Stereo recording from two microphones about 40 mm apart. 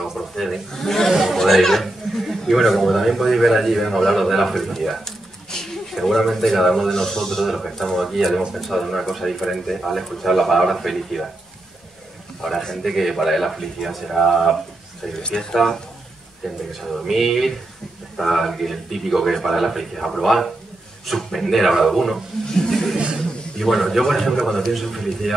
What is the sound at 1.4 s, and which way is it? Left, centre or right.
Speech, centre.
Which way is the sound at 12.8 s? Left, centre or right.
Centre.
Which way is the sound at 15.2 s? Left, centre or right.
Centre.